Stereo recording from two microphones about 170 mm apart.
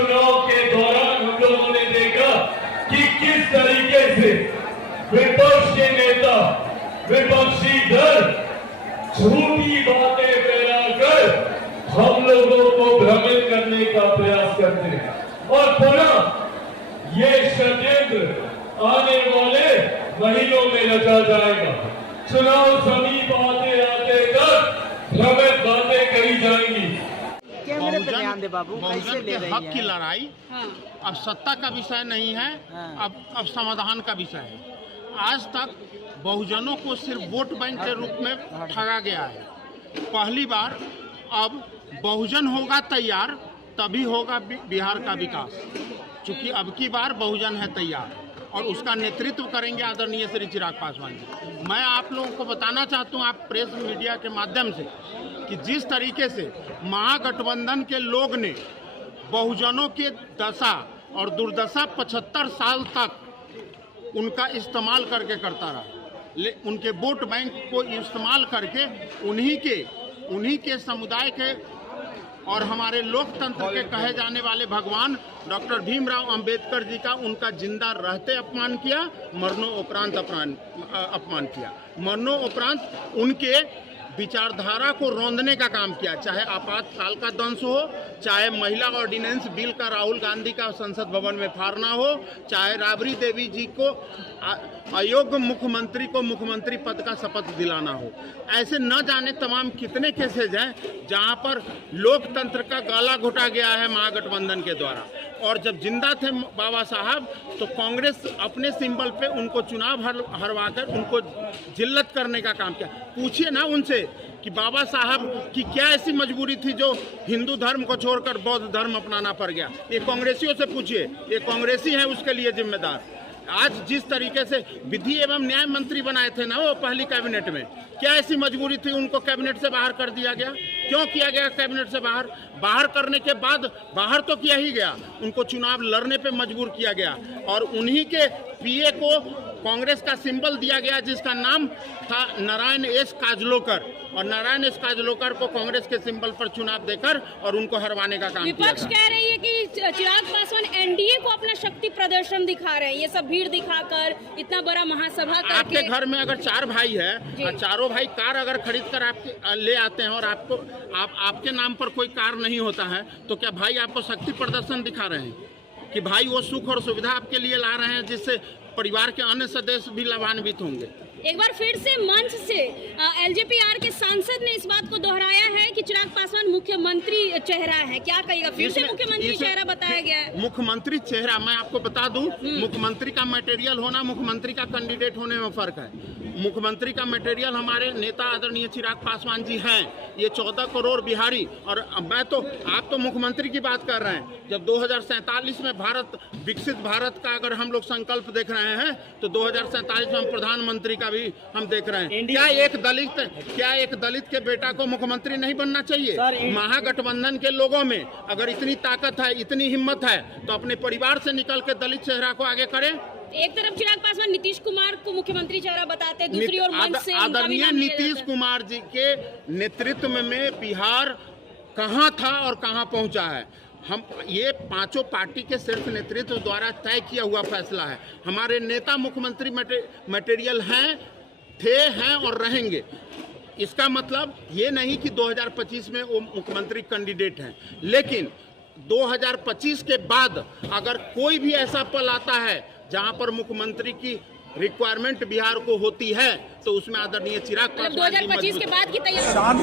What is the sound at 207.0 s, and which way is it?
A man's voice, 20° right (ahead or behind).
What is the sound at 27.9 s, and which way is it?
Speech, 5° left (ahead or behind).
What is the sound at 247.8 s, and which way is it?
Speech, 75° right (ahead or behind).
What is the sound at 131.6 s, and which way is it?
A man's voice, 15° right (ahead or behind).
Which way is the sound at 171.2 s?
80° right.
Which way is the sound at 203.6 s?
15° right (ahead or behind).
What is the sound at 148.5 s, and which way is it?
A woman's voice, 70° right (ahead or behind).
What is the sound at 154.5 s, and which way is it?
Speech, 80° right.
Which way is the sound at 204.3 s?
15° right (ahead or behind).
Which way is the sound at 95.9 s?
20° right (ahead or behind).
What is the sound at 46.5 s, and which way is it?
A man's voice, 20° right (ahead or behind).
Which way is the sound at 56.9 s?
20° right (ahead or behind).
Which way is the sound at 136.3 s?
10° right (ahead or behind).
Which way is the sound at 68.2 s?
20° right (ahead or behind).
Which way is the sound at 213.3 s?
75° right (ahead or behind).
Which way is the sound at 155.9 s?
15° right (ahead or behind).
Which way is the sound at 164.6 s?
15° right (ahead or behind).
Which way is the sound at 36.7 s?
25° right (ahead or behind).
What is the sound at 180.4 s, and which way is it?
A man's voice, 15° right (ahead or behind).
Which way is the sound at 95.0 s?
5° right (ahead or behind).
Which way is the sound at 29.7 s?
20° right (ahead or behind).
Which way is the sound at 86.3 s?
15° right (ahead or behind).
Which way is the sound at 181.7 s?
20° right (ahead or behind).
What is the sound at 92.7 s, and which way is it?
A man's voice, 15° right (ahead or behind).